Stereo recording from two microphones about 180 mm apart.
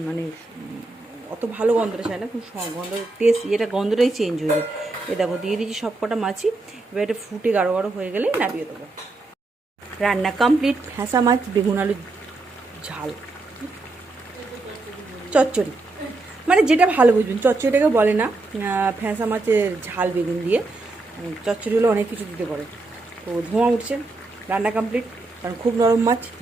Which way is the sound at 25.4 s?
20° right (ahead or behind).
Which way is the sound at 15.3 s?
5° right (ahead or behind).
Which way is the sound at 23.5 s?
5° right (ahead or behind).